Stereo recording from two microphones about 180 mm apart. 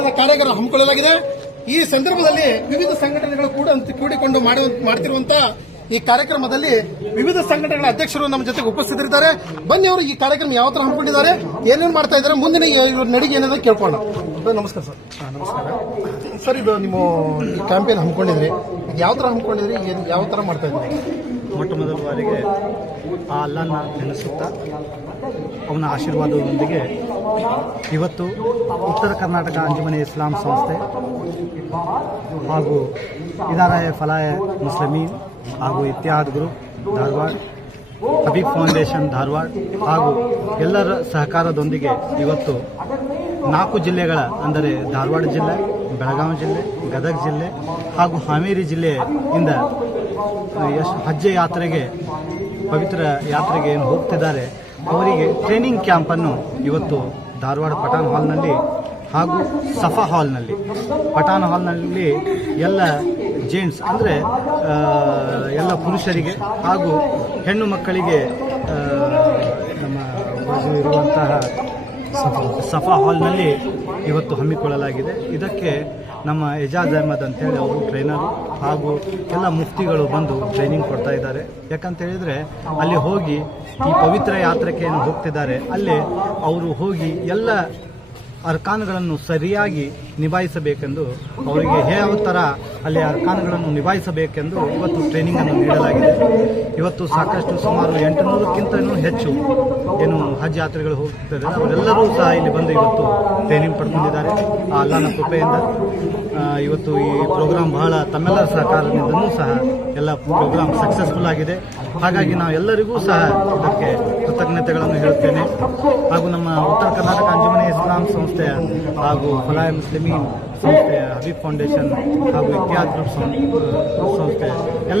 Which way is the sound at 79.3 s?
5° right (ahead or behind).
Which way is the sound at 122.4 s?
10° right (ahead or behind).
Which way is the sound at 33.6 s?
15° right (ahead or behind).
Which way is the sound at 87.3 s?
Centre (ahead or behind).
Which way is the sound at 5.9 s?
25° left (ahead or behind).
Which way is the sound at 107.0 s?
Centre (ahead or behind).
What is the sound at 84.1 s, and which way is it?
A man's voice, centre (ahead or behind).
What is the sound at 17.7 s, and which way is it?
A woman's voice, 20° right (ahead or behind).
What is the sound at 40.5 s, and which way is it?
A man's voice, 5° right (ahead or behind).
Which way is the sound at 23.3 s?
5° right (ahead or behind).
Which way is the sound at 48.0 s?
Centre (ahead or behind).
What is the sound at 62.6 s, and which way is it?
Speech, centre (ahead or behind).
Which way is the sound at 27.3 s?
35° left (ahead or behind).